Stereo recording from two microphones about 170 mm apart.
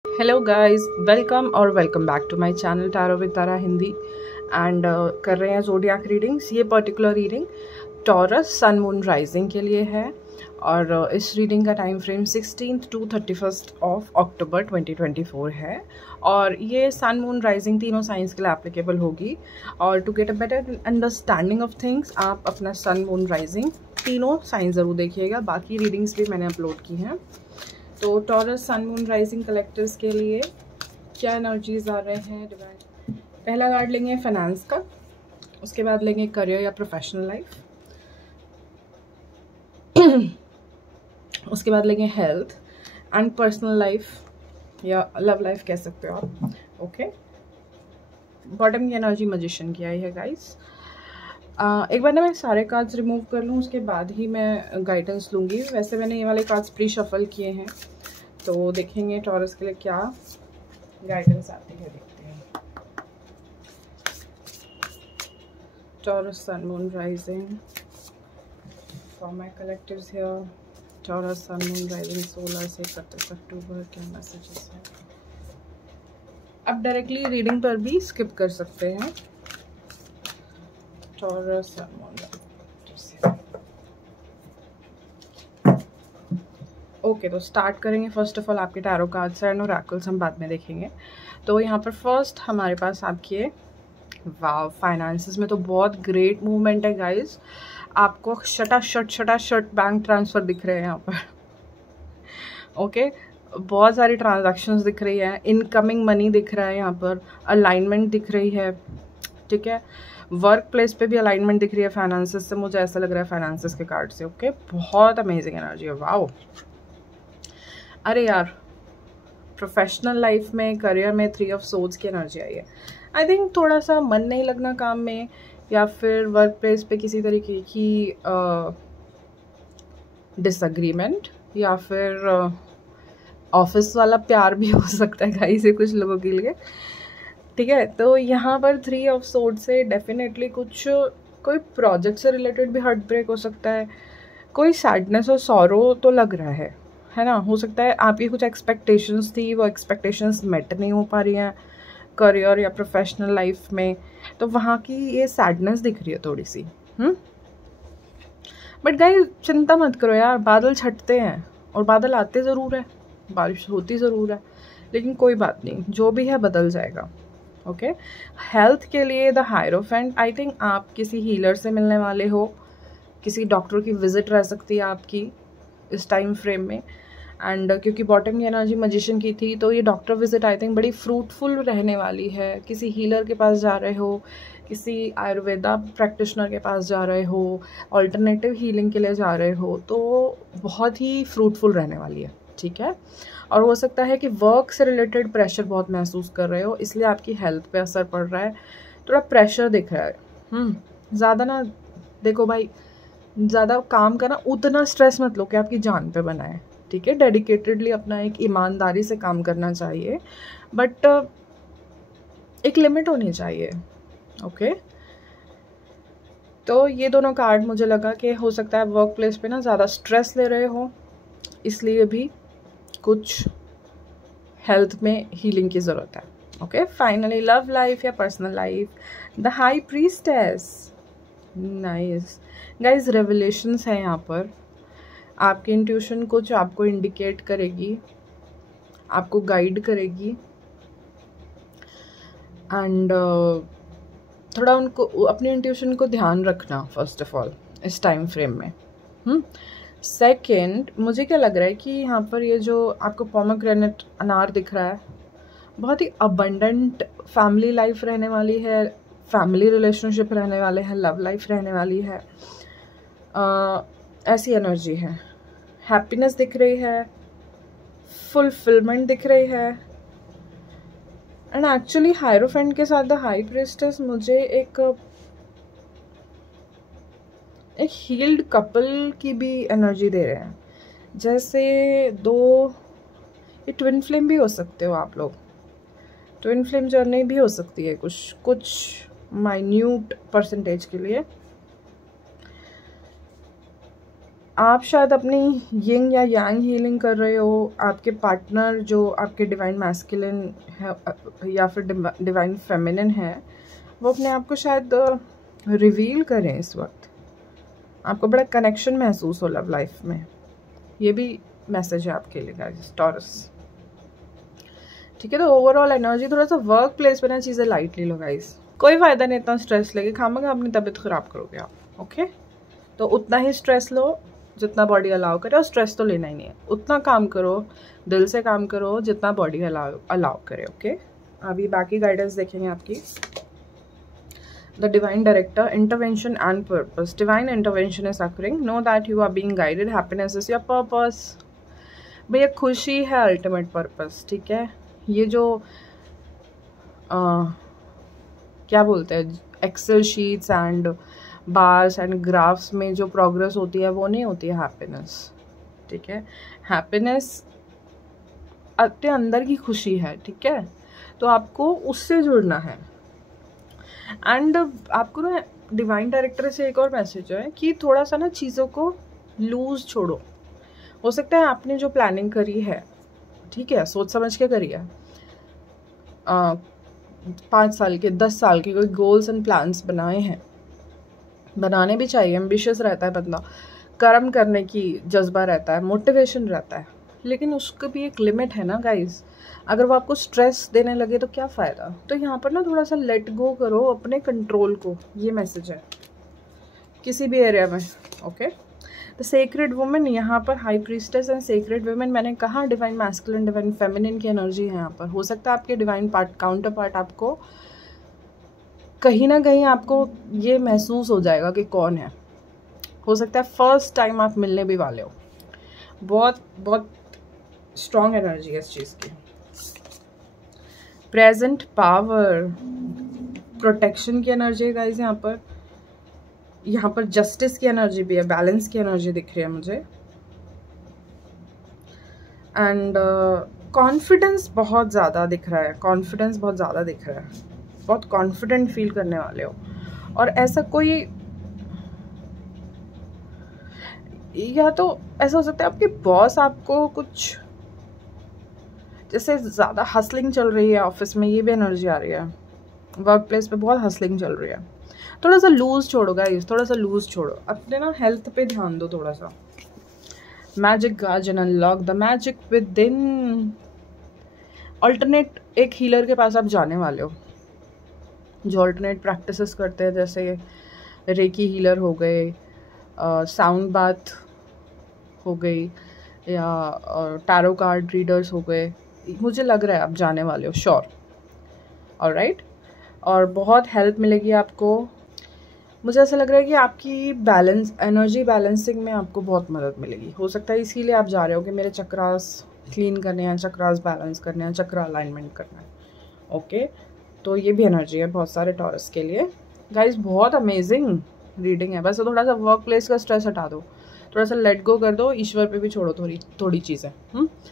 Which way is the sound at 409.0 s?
20° left (ahead or behind).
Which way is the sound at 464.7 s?
35° left (ahead or behind).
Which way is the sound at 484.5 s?
20° left (ahead or behind).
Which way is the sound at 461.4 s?
35° left (ahead or behind).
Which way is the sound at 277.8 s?
25° left (ahead or behind).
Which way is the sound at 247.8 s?
30° left (ahead or behind).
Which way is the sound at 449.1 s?
15° left (ahead or behind).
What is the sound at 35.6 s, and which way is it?
A woman's voice, 45° right (ahead or behind).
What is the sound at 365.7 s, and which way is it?
Speech, 15° right (ahead or behind).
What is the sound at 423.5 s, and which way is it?
A woman's voice, 30° right (ahead or behind).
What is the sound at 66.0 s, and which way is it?
Speech, 30° right (ahead or behind).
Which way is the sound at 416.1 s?
20° right (ahead or behind).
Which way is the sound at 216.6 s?
5° left (ahead or behind).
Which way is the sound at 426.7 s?
25° right (ahead or behind).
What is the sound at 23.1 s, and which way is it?
Speech, 20° right (ahead or behind).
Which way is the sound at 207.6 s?
20° left (ahead or behind).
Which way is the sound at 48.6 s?
25° right (ahead or behind).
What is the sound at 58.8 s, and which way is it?
A woman's voice, 35° right (ahead or behind).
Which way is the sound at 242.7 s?
20° left (ahead or behind).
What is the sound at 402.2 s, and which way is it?
A woman's voice, 15° left (ahead or behind).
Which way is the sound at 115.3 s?
5° left (ahead or behind).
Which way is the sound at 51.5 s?
20° left (ahead or behind).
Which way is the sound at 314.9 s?
15° left (ahead or behind).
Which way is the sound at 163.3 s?
20° left (ahead or behind).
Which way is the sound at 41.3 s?
35° right (ahead or behind).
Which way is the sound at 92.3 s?
Centre (ahead or behind).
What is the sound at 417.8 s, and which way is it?
Speech, 35° right (ahead or behind).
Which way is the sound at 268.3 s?
25° left (ahead or behind).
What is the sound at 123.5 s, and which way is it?
Speech, 5° left (ahead or behind).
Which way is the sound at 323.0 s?
20° right (ahead or behind).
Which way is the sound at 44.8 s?
45° right (ahead or behind).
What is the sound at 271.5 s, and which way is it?
Speech, 25° left (ahead or behind).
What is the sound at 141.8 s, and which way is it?
Speech, 20° left (ahead or behind).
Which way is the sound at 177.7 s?
25° left (ahead or behind).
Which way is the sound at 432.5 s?
25° right (ahead or behind).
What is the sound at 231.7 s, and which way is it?
A woman's voice, 15° left (ahead or behind).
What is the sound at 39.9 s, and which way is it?
Throat clearing, 30° right (ahead or behind).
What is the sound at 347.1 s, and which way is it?
Speech, 10° left (ahead or behind).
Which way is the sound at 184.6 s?
10° left (ahead or behind).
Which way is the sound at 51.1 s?
5° left (ahead or behind).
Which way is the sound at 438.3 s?
15° right (ahead or behind).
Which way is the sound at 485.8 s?
15° left (ahead or behind).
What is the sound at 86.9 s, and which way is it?
Speech, 40° right (ahead or behind).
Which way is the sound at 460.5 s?
20° left (ahead or behind).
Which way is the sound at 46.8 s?
45° right (ahead or behind).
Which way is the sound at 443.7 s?
15° left (ahead or behind).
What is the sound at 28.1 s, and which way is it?
A woman's voice, 35° right (ahead or behind).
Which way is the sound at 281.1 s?
30° left (ahead or behind).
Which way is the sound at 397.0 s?
20° right (ahead or behind).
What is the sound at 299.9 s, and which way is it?
Speech, 20° left (ahead or behind).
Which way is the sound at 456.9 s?
20° right (ahead or behind).